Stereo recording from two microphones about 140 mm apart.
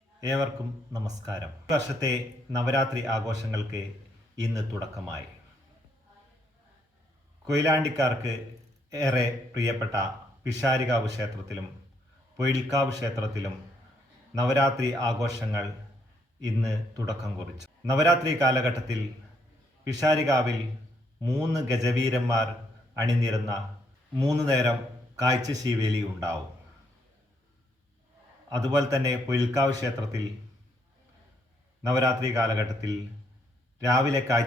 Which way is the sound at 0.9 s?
25° right (ahead or behind).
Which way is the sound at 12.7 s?
25° right (ahead or behind).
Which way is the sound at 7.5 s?
20° right (ahead or behind).